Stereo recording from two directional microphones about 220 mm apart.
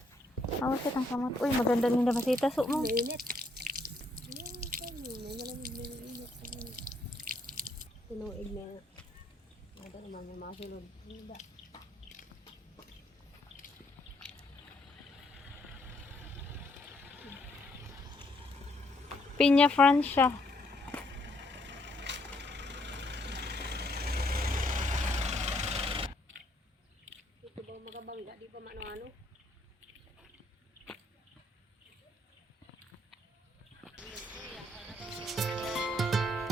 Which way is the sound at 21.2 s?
55° right (ahead or behind).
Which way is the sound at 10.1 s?
40° left (ahead or behind).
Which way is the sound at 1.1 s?
5° left (ahead or behind).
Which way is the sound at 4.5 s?
40° right (ahead or behind).